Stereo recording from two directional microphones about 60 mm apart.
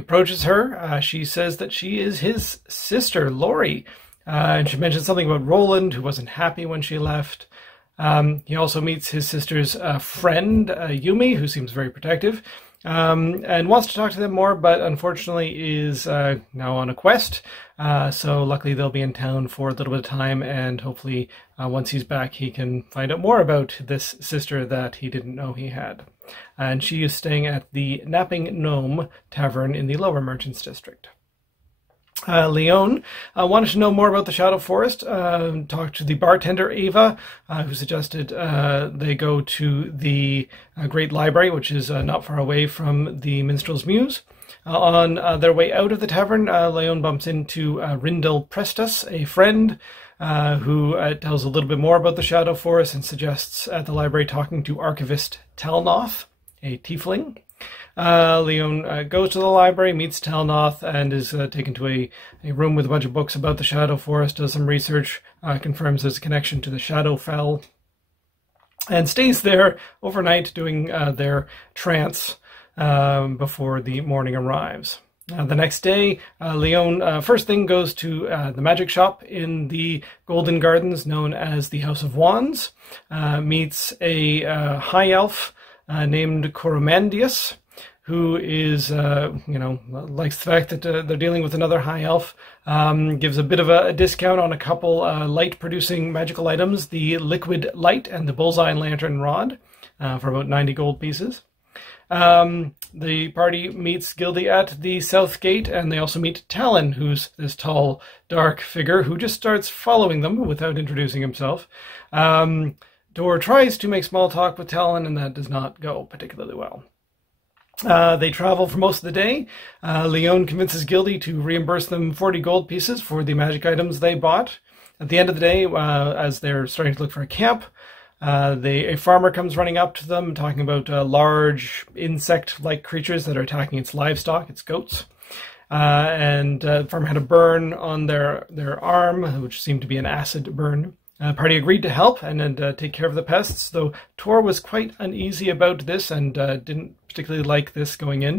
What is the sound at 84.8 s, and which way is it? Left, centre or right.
Speech, left.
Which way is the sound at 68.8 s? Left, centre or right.
Left.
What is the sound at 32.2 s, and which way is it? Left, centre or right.
Speech, left.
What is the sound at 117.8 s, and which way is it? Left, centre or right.
Speech, left.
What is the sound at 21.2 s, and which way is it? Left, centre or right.
Speech, left.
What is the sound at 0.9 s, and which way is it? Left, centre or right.
Speech, left.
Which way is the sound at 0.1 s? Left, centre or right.
Left.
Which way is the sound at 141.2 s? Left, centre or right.
Left.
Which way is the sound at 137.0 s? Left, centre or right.
Centre.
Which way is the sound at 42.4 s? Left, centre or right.
Left.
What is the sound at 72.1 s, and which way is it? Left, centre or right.
Speech, left.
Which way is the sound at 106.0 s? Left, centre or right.
Centre.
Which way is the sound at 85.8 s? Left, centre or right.
Left.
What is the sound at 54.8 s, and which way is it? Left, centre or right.
Speech, left.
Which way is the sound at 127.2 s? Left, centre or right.
Left.